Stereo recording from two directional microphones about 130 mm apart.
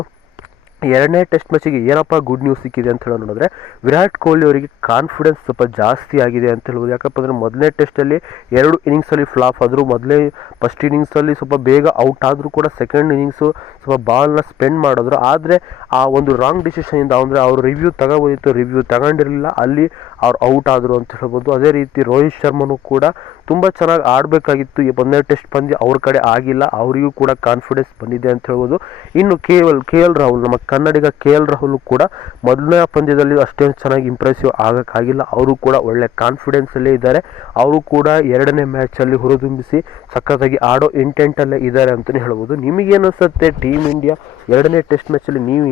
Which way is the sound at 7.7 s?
35° right (ahead or behind).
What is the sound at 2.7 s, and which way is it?
A man's voice, 40° right (ahead or behind).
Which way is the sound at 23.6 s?
25° right (ahead or behind).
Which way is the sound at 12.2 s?
20° right (ahead or behind).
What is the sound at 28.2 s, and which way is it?
A man's voice, 35° right (ahead or behind).